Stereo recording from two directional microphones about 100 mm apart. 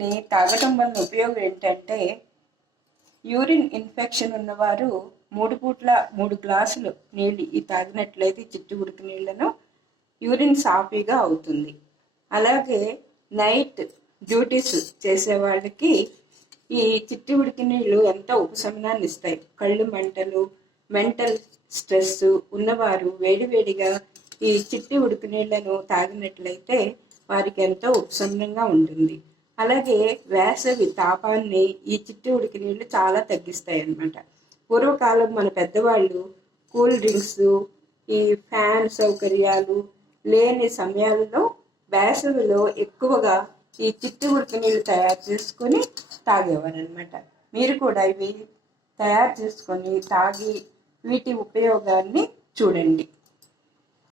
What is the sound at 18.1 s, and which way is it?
Speech, 35° right (ahead or behind).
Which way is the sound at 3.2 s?
45° right (ahead or behind).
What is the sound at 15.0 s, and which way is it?
Speech, 40° right (ahead or behind).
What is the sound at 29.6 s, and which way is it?
Speech, 30° right (ahead or behind).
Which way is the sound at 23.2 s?
35° right (ahead or behind).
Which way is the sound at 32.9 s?
35° right (ahead or behind).